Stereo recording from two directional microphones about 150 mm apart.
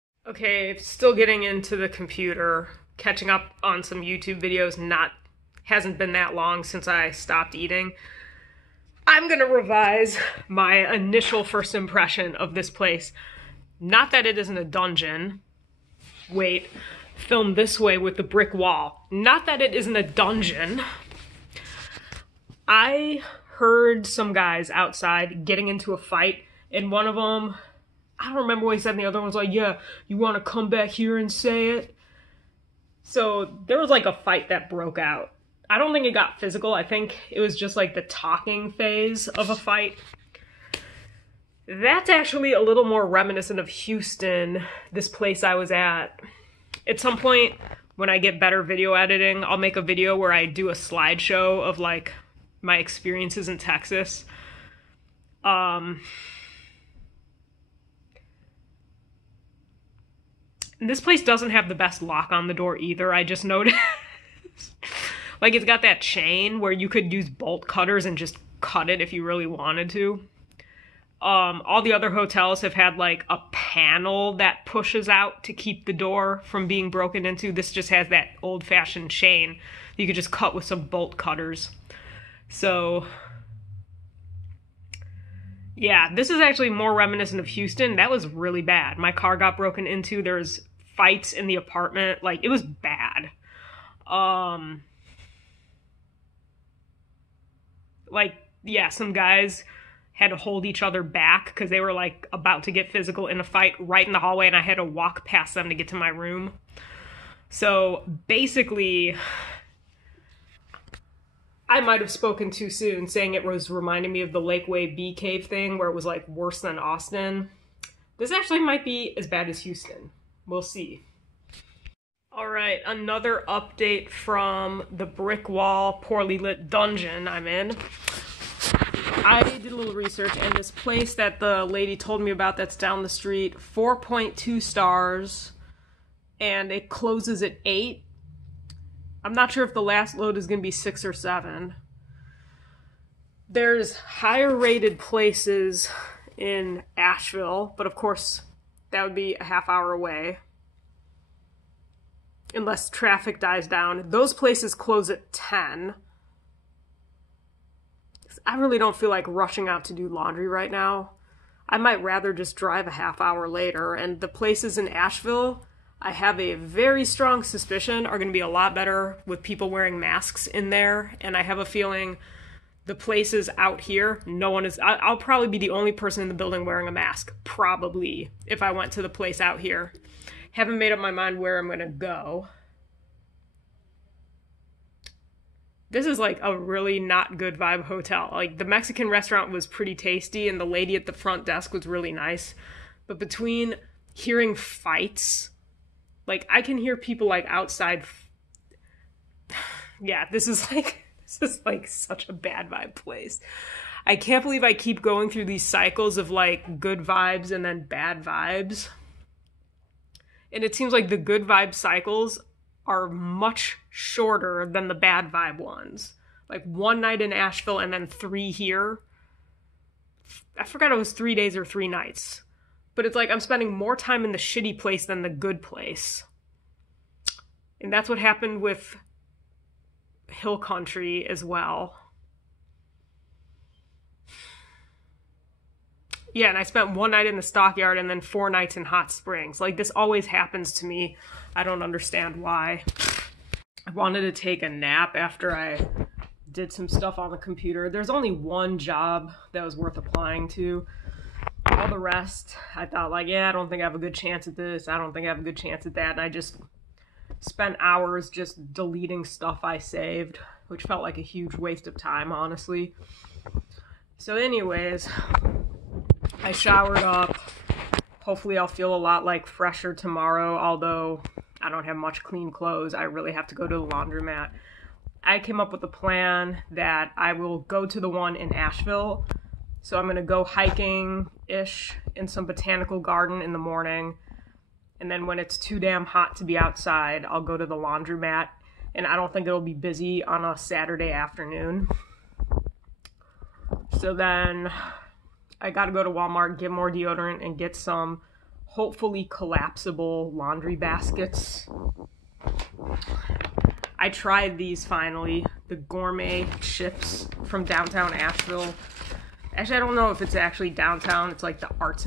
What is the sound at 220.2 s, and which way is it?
Speech, 10° left (ahead or behind).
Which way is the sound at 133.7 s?
Centre (ahead or behind).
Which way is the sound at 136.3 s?
Centre (ahead or behind).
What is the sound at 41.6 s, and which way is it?
Speech, 5° left (ahead or behind).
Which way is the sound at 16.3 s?
10° left (ahead or behind).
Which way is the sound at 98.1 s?
10° left (ahead or behind).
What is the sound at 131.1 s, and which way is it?
Speech, 5° left (ahead or behind).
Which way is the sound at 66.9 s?
5° left (ahead or behind).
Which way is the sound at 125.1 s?
5° right (ahead or behind).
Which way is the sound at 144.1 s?
15° left (ahead or behind).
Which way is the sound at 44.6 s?
5° left (ahead or behind).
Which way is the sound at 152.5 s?
15° left (ahead or behind).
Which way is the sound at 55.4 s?
5° left (ahead or behind).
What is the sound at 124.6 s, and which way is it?
Speech, 15° left (ahead or behind).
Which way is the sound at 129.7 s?
20° left (ahead or behind).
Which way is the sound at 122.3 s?
Centre (ahead or behind).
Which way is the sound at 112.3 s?
Centre (ahead or behind).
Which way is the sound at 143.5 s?
Centre (ahead or behind).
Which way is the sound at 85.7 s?
5° left (ahead or behind).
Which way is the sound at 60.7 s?
5° left (ahead or behind).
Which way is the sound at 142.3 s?
Centre (ahead or behind).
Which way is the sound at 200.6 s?
15° left (ahead or behind).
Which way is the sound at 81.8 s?
10° left (ahead or behind).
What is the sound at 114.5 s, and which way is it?
Speech, centre (ahead or behind).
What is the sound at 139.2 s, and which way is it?
Speech, centre (ahead or behind).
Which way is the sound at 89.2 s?
10° left (ahead or behind).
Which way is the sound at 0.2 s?
5° right (ahead or behind).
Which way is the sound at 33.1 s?
5° right (ahead or behind).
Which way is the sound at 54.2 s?
10° left (ahead or behind).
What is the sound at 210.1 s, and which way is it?
Speech, 5° left (ahead or behind).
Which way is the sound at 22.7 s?
Centre (ahead or behind).